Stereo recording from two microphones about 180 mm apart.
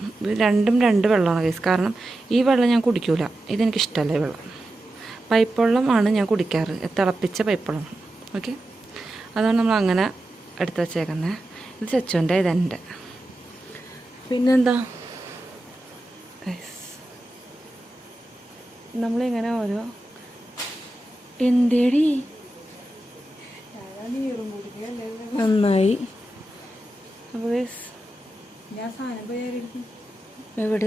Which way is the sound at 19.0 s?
Centre (ahead or behind).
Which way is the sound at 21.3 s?
5° left (ahead or behind).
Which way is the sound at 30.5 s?
10° left (ahead or behind).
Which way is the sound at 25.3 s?
25° left (ahead or behind).